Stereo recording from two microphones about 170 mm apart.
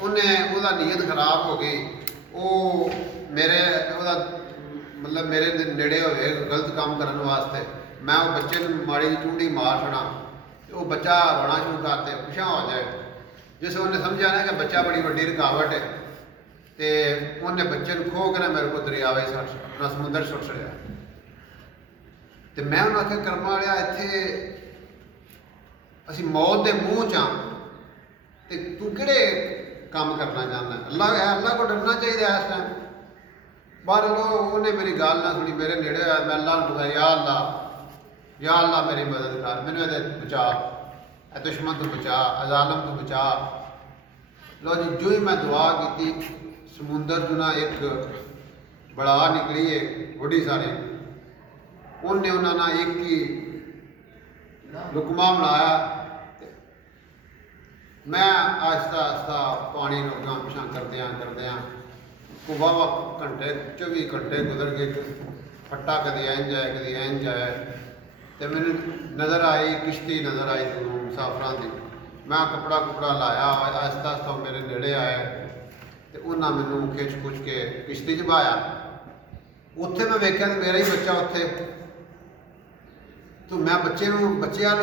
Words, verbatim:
ਉਹਨੇ ਉਹਦਾ ਨੀਅਤ ਖਰਾਬ ਹੋ ਗਈ, ਉਹ ਮੇਰੇ ਉਹਦਾ ਮਤਲਬ ਮੇਰੇ ਨੇੜੇ ਹੋਵੇ ਗਲਤ ਕੰਮ ਕਰਨ ਵਾਸਤੇ, ਮੈਂ ਉਹ ਬੱਚੇ ਨੂੰ ਮਾੜੀ ਜਿਹੀ ਚੂੰਡੀ ਮਾਰ ਛੱਡਾਂ ਤੇ ਉਹ ਬੱਚਾ ਰੋਣਾ ਸ਼ੁਰੂ ਕਰਤੇ, ਪਿਛਾਂ ਹੋ ਜਾਏ। ਜਿਸ ਉਹਨੇ ਸਮਝਿਆ ਨਾ ਕਿ ਬੱਚਾ ਬੜੀ ਵੱਡੀ ਰੁਕਾਵਟ ਹੈ ਤੇ ਉਹਨੇ ਬੱਚੇ ਨੂੰ ਖੋਹ ਕੇ ਨਾ ਮੇਰੇ ਕੋਲ ਦਰਿਆਵੇ ਸੱਟ ਆਪਣਾ ਸਮੁੰਦਰ ਸੁੱਟ ਛੱਡਿਆ। ਤੇ ਮੈਂ ਉਹਨੂੰ ਆਖਿਆ ਕਰਮਾਂ ਵਾਲਿਆ, ਇੱਥੇ ਅਸੀਂ ਮੌਤ ਦੇ ਮੂੰਹ 'ਚ ਹਾਂ ਤੇ ਤੂੰ ਕਿਹੜੇ ਕੰਮ ਕਰਨਾ ਚਾਹੁੰਦਾ? ਅੱਲਾ ਅੱਲਾ ਕੋਲ ਡਰਨਾ ਚਾਹੀਦਾ ਇਸ ਟਾਈਮ। ਪਰ ਉਹਨੇ ਮੇਰੀ ਗੱਲ ਨਾ ਸੁਣੀ, ਮੇਰੇ ਨੇੜੇ ਹੋਇਆ, ਮੈਂ ਅੱਲਾ ਨੂੰ ਪੁਕਾਰਿਆ, ਯਾ ਅੱਲਾ ਯਾ ਅੱਲਾ ਮੇਰੀ ਮਦਦ ਕਰ, ਮੈਨੂੰ ਇਹਦੇ ਬਚਾ, ਇਹ ਦੁਸ਼ਮਣ ਤੋਂ ਬਚਾ, ਜ਼ਾਲਮ ਤੋਂ ਬਚਾ। ਲੋ ਜੀ, ਜੋ ਹੀ ਮੈਂ ਦੁਆ की ਸਮੁੰਦਰ ਤੋਂ ਨਾ ਇੱਕ ਬੜਾ ਨਿਕਲੀ ਹੈ ਵੱਡੀ ਸਾਰੀ, ਉਹਨੇ ਉਹਨਾਂ ਨਾਲ ਇੱਕ ਹੀ ਲੁਕਮਾ ਬਣਾਇਆ। मैं आहिस्ता आहिस्ता पानी को अगां पिछां करदियां करदियां को वाहवा घंटे चौबी घंटे गुजर गए, फट्टा कदी इंज जाए कदी इंज जाए, तो मैंने नज़र आई किश्ती नज़र आई दोनों मुसाफरां दी। मैं कपड़ा कुपड़ा लाया, आहिस्ता आहिस्ता मेरे नेड़े आए तो उन्हें मैनू खिच खुच के किश्ती च बहाया। उत्थे मैं वेख्या मेरा ही बच्चा उत्थे, तो मैं बच्चे नूं बच्चे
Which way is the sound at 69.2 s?
30° left (ahead or behind).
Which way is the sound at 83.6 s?
25° left (ahead or behind).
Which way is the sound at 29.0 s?
25° left (ahead or behind).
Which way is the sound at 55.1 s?
30° left (ahead or behind).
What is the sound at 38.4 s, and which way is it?
A man's voice, 25° left (ahead or behind).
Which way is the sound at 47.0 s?
30° left (ahead or behind).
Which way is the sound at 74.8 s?
25° left (ahead or behind).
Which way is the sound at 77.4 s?
30° left (ahead or behind).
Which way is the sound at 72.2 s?
25° left (ahead or behind).